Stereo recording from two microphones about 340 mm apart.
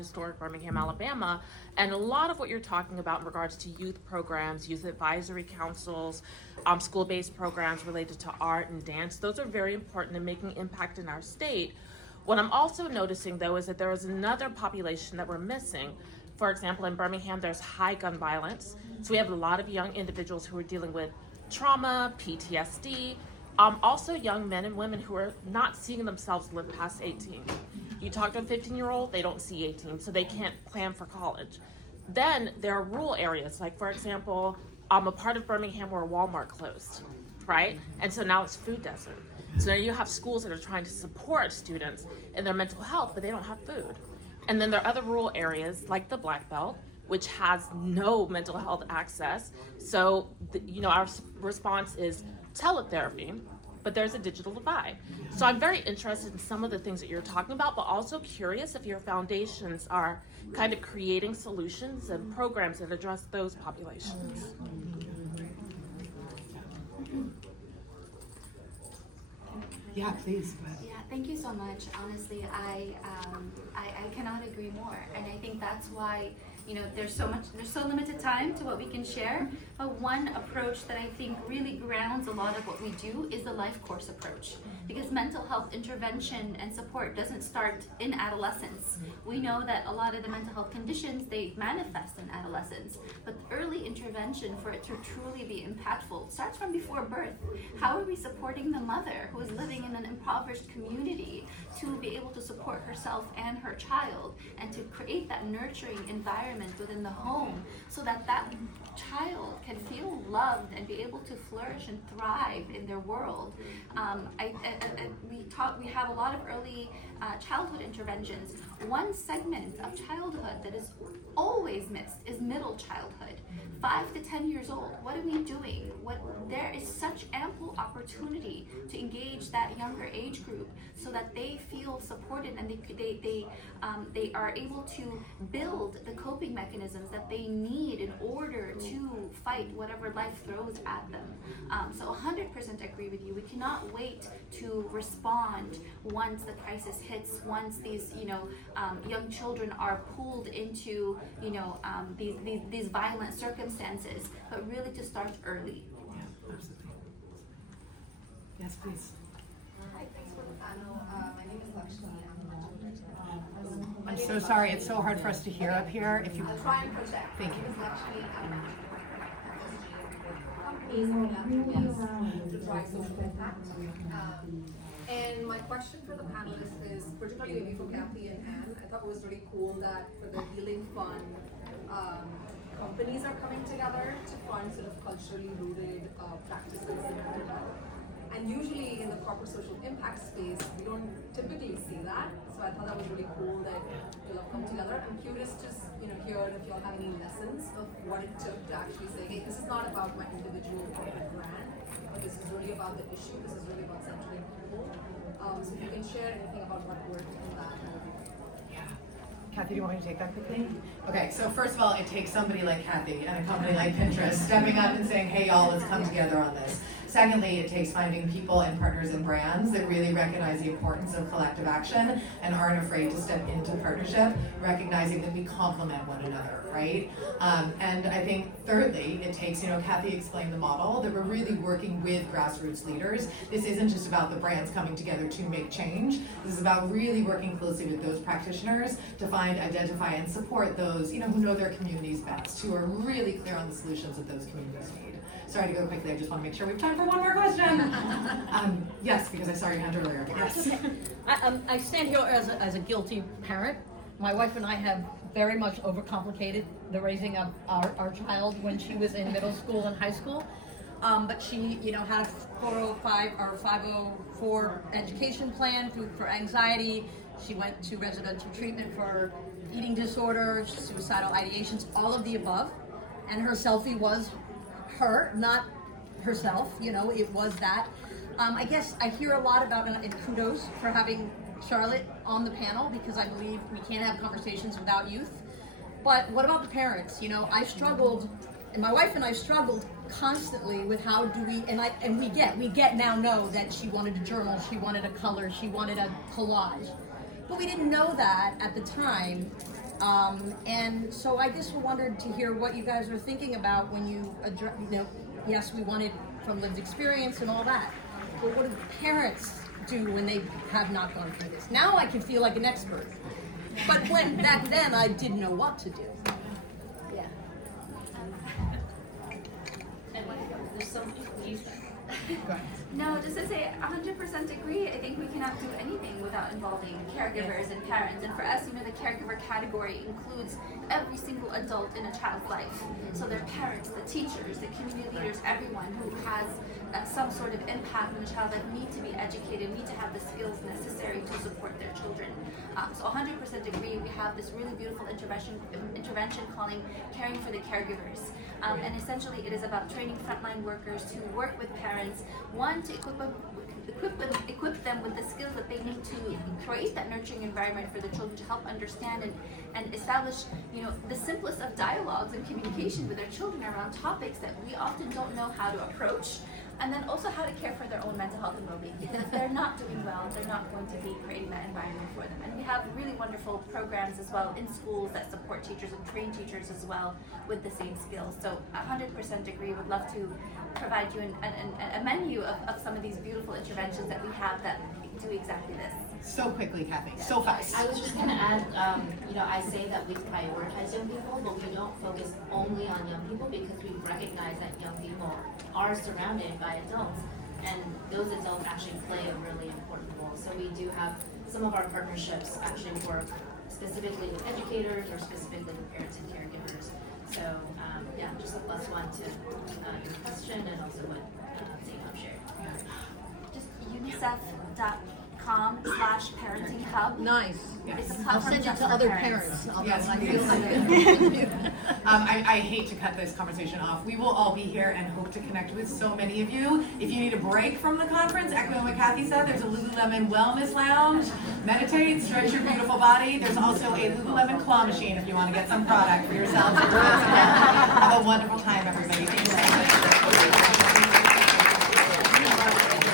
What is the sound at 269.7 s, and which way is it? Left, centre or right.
A woman's voice, right.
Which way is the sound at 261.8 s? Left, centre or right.
Right.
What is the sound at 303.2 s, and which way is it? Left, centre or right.
A woman's voice, right.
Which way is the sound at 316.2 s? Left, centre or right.
Right.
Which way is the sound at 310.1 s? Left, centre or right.
Right.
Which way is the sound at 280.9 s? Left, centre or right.
Right.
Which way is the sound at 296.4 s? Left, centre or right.
Right.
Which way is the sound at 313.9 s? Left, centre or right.
Right.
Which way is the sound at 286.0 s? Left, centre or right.
Right.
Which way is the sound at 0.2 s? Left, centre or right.
Centre.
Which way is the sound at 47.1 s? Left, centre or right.
Centre.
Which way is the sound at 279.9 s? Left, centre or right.
Right.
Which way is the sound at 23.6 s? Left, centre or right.
Centre.